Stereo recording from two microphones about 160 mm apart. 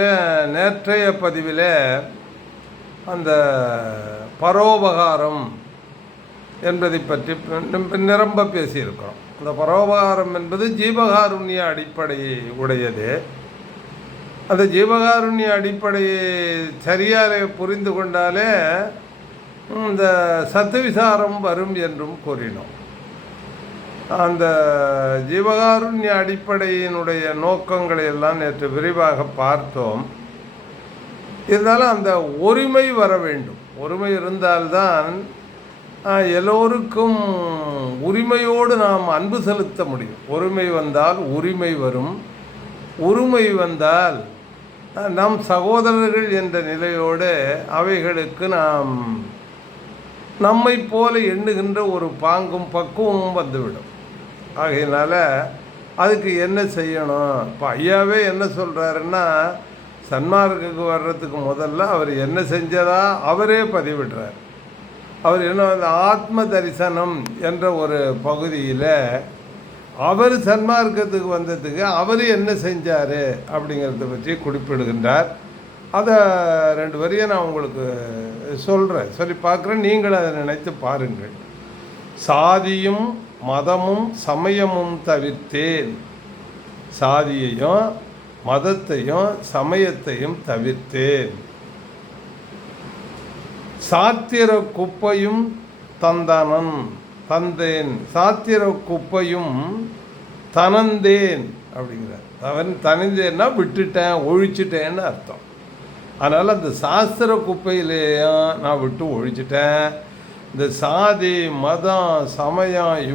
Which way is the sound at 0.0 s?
15° right (ahead or behind).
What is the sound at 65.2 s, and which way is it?
A man's voice, 15° right (ahead or behind).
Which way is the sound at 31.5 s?
15° right (ahead or behind).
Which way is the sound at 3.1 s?
15° right (ahead or behind).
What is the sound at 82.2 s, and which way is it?
A man's voice, 5° right (ahead or behind).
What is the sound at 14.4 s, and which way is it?
A man's voice, 15° right (ahead or behind).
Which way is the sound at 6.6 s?
15° right (ahead or behind).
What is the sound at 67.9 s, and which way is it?
A man's voice, 10° right (ahead or behind).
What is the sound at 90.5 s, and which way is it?
A man's voice, 10° right (ahead or behind).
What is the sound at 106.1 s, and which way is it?
A man's voice, 10° right (ahead or behind).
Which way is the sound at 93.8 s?
5° right (ahead or behind).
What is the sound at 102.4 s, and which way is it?
A man's voice, 10° right (ahead or behind).